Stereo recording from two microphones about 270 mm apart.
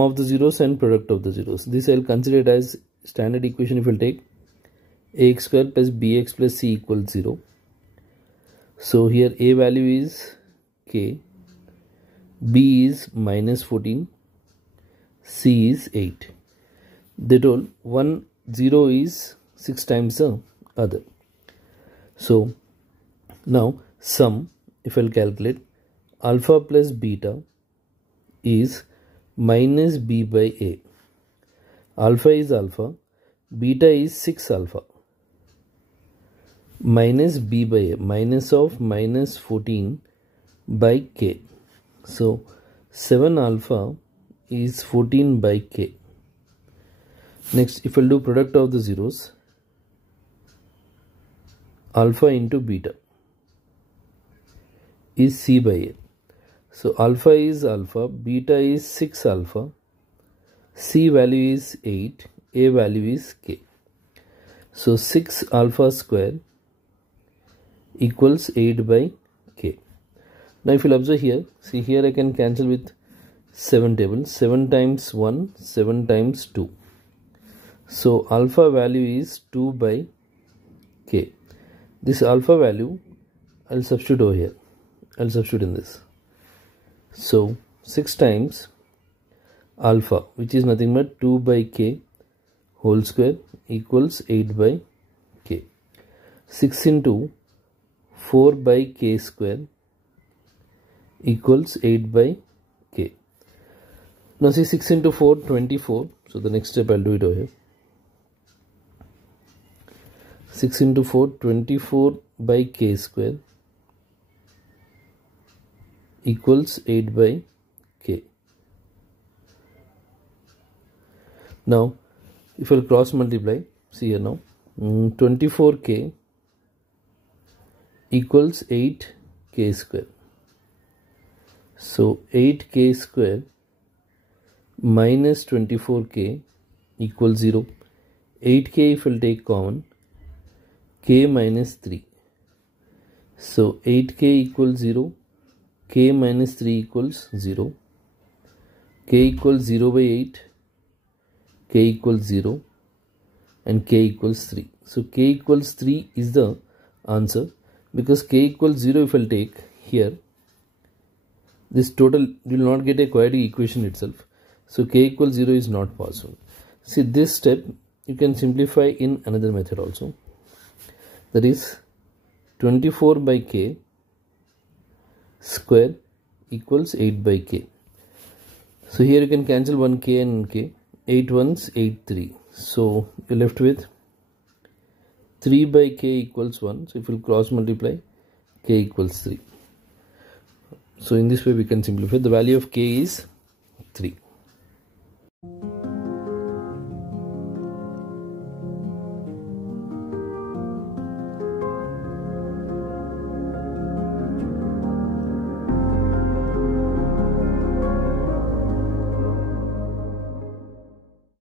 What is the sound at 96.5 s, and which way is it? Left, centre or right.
Speech, centre.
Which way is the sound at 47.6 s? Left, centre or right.
Centre.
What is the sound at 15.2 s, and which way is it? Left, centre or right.
Speech, centre.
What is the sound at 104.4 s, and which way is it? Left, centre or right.
Speech, centre.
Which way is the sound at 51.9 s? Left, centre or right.
Centre.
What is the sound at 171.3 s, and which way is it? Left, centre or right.
Speech, centre.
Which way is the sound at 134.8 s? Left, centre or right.
Centre.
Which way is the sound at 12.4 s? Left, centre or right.
Centre.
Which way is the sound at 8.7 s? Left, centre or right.
Centre.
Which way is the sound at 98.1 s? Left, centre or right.
Centre.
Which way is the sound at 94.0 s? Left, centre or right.
Centre.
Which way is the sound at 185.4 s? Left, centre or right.
Centre.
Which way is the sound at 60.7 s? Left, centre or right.
Centre.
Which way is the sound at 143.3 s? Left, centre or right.
Centre.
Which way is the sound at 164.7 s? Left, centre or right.
Centre.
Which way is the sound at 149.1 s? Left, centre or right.
Centre.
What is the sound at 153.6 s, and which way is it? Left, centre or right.
Speech, centre.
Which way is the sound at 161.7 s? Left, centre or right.
Centre.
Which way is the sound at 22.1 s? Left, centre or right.
Centre.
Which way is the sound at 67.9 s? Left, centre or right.
Centre.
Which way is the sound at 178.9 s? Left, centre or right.
Centre.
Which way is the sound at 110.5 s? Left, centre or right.
Centre.